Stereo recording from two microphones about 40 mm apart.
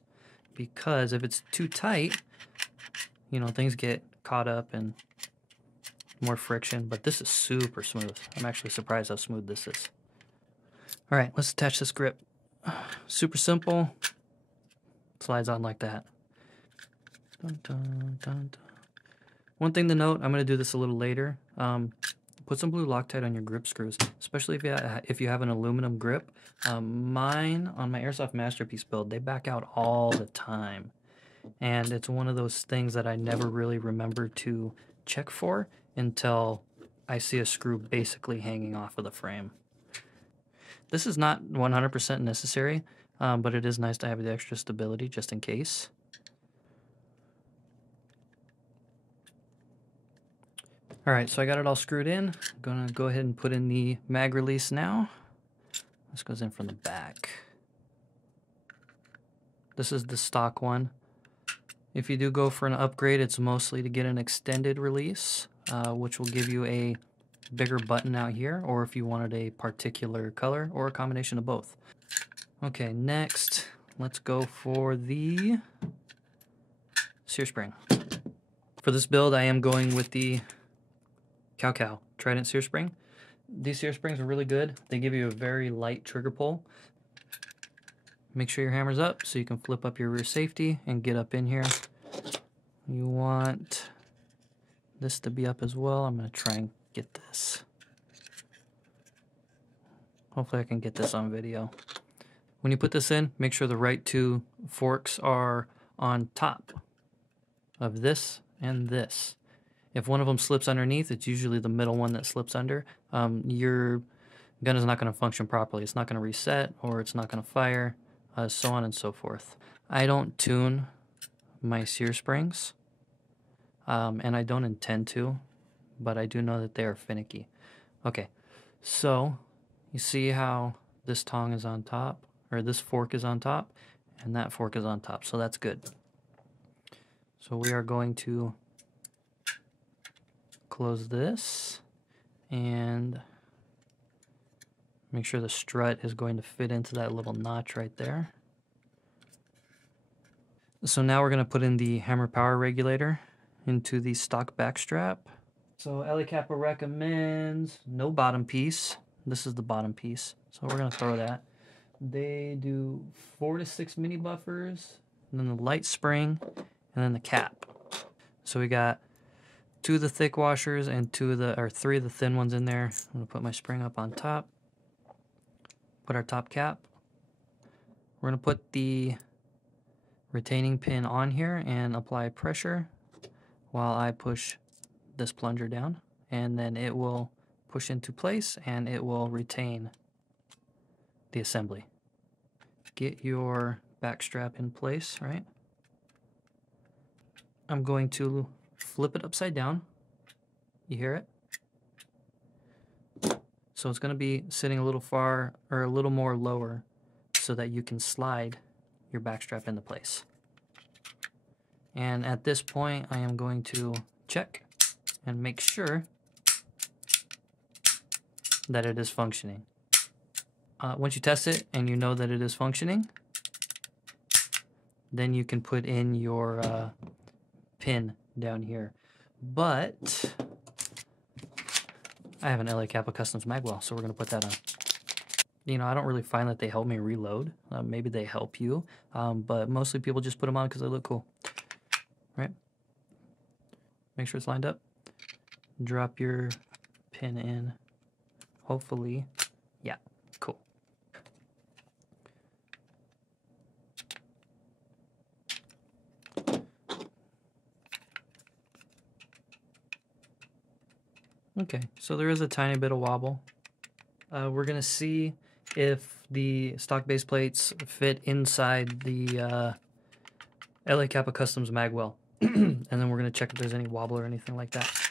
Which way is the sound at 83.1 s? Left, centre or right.
Centre.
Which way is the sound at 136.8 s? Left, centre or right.
Centre.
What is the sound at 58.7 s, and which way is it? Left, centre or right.
Computer keyboard, right.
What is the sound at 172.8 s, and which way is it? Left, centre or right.
Speech, centre.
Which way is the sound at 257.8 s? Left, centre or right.
Right.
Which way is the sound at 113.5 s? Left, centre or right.
Left.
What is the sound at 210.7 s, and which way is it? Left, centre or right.
Scissors, centre.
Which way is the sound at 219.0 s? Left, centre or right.
Centre.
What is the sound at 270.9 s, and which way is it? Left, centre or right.
Speech, left.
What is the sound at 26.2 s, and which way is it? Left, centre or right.
Speech, centre.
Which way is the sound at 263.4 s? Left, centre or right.
Centre.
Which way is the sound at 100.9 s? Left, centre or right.
Centre.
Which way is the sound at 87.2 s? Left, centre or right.
Centre.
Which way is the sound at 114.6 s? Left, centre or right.
Left.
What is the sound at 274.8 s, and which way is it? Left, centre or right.
Speech, centre.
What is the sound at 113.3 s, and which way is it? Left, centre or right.
Speech, left.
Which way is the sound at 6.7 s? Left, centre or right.
Centre.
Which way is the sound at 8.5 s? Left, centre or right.
Left.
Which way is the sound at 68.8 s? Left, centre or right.
Left.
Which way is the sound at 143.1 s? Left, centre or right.
Centre.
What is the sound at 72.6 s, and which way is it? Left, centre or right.
Speech, centre.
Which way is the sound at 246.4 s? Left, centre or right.
Centre.